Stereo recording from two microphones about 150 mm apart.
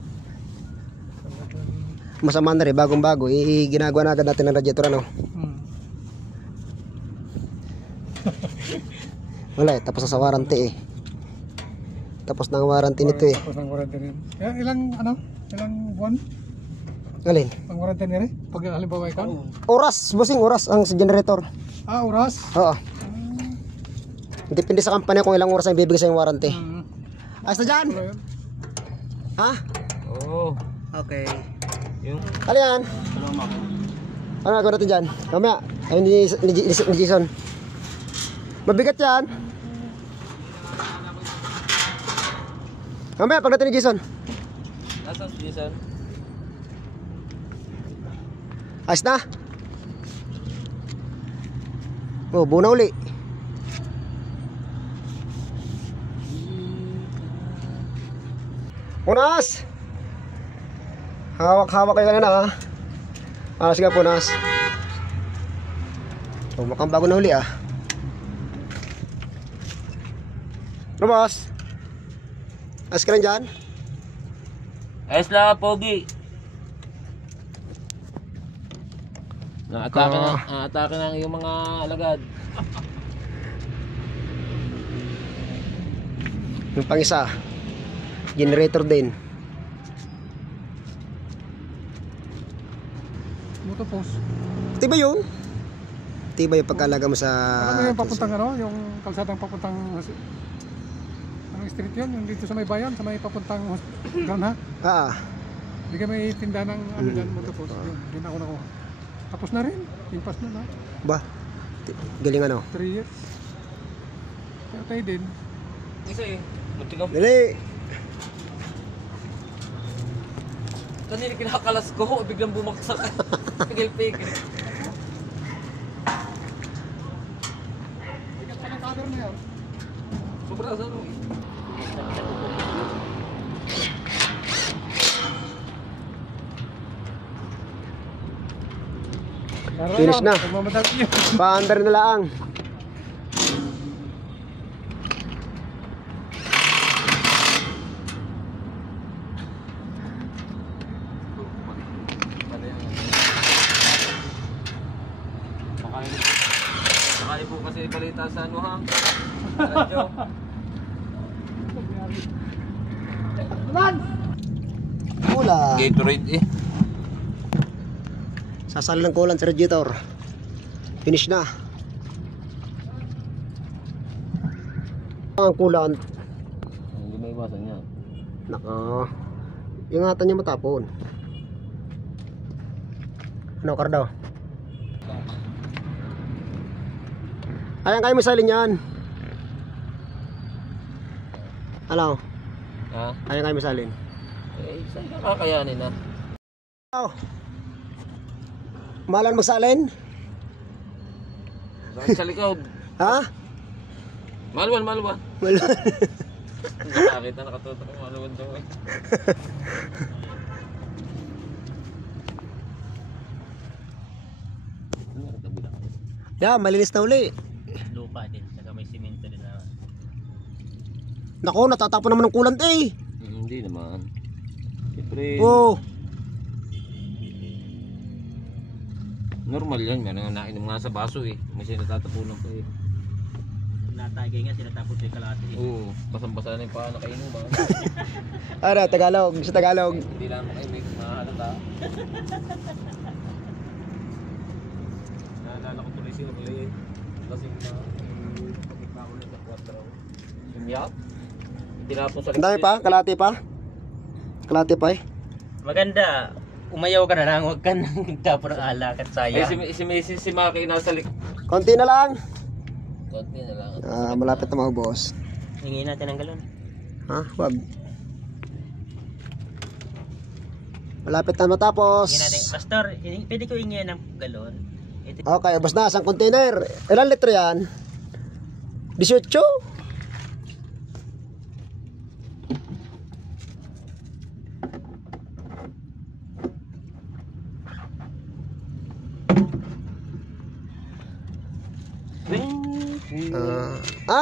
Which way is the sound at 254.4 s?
5° left (ahead or behind).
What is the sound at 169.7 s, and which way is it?
Speech, 35° right (ahead or behind).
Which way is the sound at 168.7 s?
55° right (ahead or behind).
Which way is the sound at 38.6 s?
15° right (ahead or behind).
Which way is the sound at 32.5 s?
30° right (ahead or behind).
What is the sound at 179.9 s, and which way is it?
Speech, 30° right (ahead or behind).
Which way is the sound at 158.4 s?
15° right (ahead or behind).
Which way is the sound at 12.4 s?
15° left (ahead or behind).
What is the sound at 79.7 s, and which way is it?
Speech, 35° left (ahead or behind).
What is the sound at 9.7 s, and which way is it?
Speech, 10° left (ahead or behind).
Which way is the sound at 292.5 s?
40° right (ahead or behind).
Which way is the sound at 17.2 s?
15° left (ahead or behind).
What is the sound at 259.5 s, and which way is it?
Speech, 40° left (ahead or behind).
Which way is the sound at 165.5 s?
35° right (ahead or behind).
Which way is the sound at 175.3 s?
35° right (ahead or behind).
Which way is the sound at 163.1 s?
15° right (ahead or behind).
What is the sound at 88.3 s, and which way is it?
Speech, 5° left (ahead or behind).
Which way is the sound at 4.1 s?
20° right (ahead or behind).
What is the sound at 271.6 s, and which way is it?
Speech, 25° right (ahead or behind).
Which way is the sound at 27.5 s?
75° right (ahead or behind).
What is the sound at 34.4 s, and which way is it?
Speech, 35° right (ahead or behind).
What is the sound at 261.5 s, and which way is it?
Speech, 5° right (ahead or behind).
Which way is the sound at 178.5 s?
15° right (ahead or behind).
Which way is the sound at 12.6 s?
5° left (ahead or behind).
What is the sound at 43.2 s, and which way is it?
Speech, 10° right (ahead or behind).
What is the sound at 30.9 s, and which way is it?
Speech, 80° right.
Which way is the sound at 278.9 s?
30° right (ahead or behind).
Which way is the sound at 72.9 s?
15° right (ahead or behind).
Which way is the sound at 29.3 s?
90° right.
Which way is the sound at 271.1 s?
25° right (ahead or behind).